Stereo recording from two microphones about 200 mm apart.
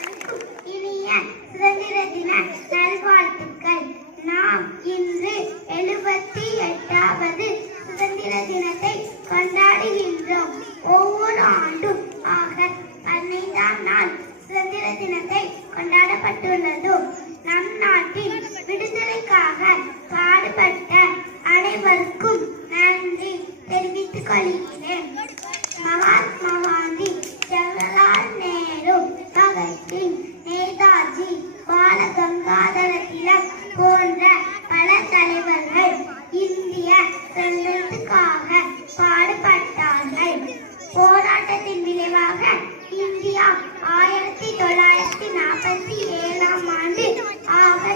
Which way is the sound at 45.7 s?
45° left (ahead or behind).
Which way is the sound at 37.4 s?
30° left (ahead or behind).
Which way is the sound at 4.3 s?
50° left (ahead or behind).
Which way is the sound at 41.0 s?
50° left (ahead or behind).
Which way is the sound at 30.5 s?
50° left (ahead or behind).